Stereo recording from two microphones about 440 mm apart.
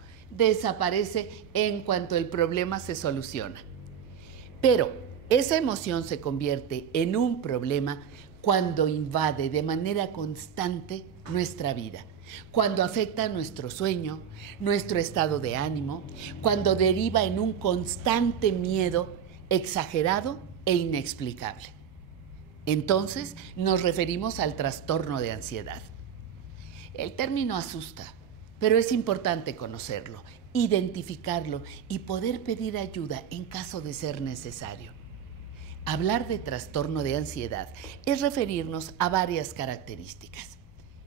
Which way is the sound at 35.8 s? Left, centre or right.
Left.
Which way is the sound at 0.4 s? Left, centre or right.
Left.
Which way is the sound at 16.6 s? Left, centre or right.
Left.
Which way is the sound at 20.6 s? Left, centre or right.
Left.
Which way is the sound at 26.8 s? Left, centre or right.
Left.